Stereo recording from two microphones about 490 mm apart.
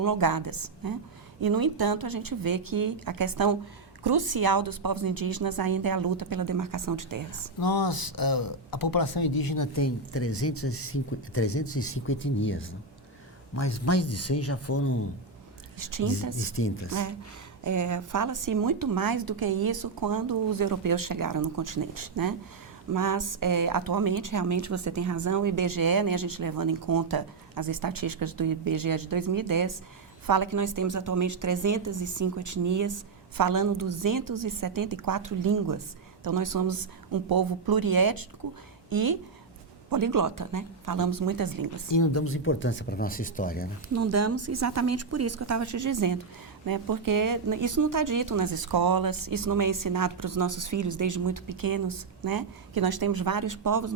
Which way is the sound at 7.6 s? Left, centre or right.
Left.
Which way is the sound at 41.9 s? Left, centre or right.
Left.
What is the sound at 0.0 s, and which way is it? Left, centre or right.
A woman's voice, right.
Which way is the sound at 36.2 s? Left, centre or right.
Right.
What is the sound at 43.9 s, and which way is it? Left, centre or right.
Speech, right.